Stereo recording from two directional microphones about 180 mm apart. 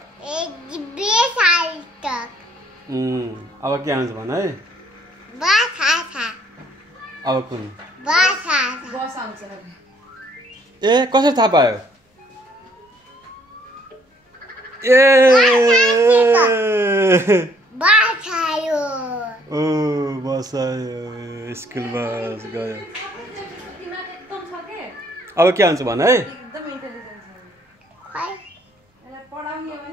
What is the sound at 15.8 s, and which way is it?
Babbling, 15° right (ahead or behind).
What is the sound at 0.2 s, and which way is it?
Child singing, 5° right (ahead or behind).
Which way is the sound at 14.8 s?
15° right (ahead or behind).